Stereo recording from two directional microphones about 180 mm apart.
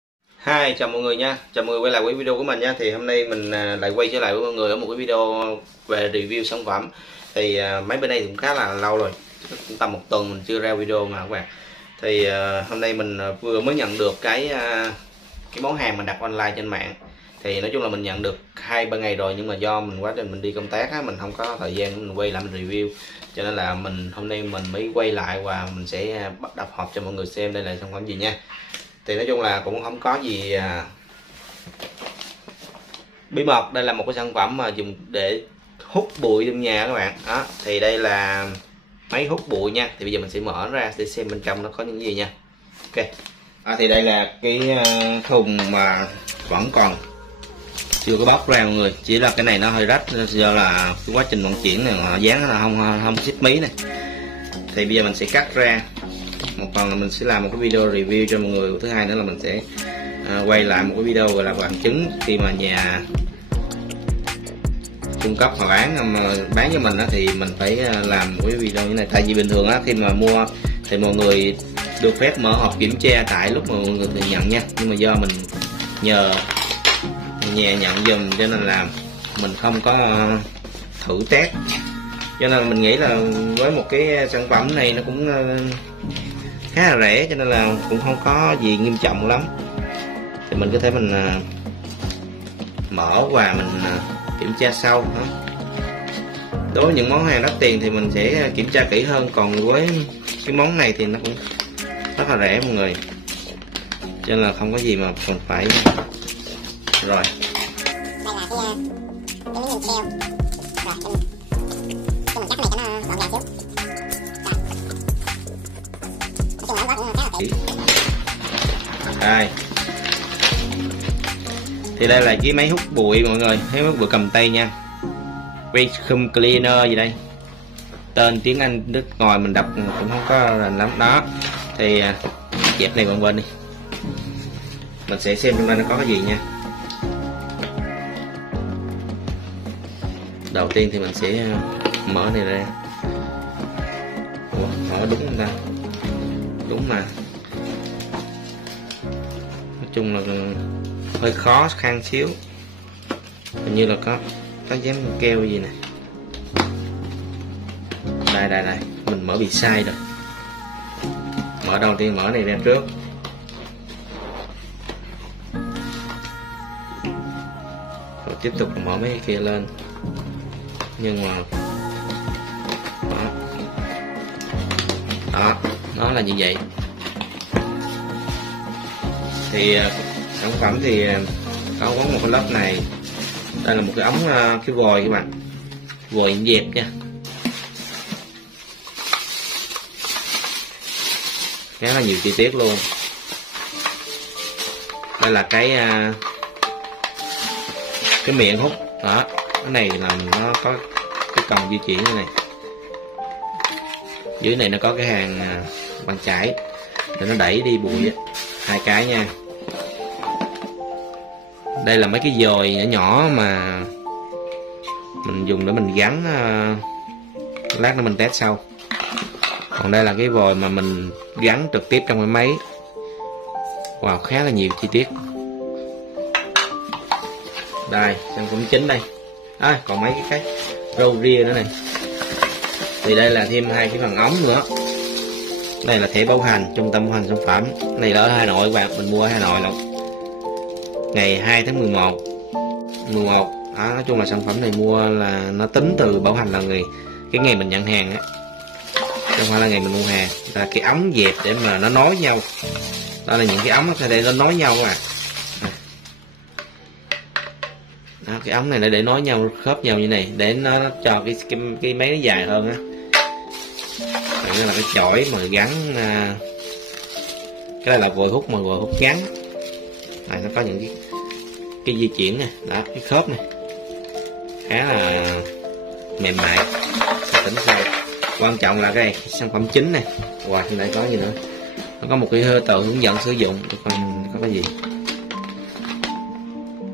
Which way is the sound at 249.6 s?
50° right (ahead or behind).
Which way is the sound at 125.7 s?
60° right (ahead or behind).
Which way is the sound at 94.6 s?
65° right (ahead or behind).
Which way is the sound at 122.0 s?
65° right (ahead or behind).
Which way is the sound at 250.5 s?
60° right (ahead or behind).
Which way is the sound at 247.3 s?
60° right (ahead or behind).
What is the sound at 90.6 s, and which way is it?
A man's voice, 50° right (ahead or behind).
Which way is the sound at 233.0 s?
65° right (ahead or behind).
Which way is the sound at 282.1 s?
70° right (ahead or behind).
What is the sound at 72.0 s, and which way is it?
Speech, 70° right (ahead or behind).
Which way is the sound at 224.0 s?
60° right (ahead or behind).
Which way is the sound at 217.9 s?
65° right (ahead or behind).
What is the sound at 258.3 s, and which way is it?
Speech, 60° right (ahead or behind).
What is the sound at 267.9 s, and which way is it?
Speech, 55° right (ahead or behind).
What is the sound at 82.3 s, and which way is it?
Speech, 70° right (ahead or behind).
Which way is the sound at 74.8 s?
Centre (ahead or behind).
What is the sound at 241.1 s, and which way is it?
Speech, 60° right (ahead or behind).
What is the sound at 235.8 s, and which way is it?
Speech, 65° right (ahead or behind).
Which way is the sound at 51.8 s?
65° right (ahead or behind).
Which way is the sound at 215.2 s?
65° right (ahead or behind).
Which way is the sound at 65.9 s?
65° right (ahead or behind).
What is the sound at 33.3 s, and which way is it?
Speech, 5° right (ahead or behind).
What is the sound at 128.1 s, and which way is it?
Speech, 50° right (ahead or behind).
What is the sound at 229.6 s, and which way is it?
Speech, 65° right (ahead or behind).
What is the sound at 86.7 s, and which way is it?
Speech, 65° right (ahead or behind).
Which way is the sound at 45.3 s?
60° right (ahead or behind).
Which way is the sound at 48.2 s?
70° right (ahead or behind).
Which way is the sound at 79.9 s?
65° right (ahead or behind).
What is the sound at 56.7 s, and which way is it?
Speech, 70° right (ahead or behind).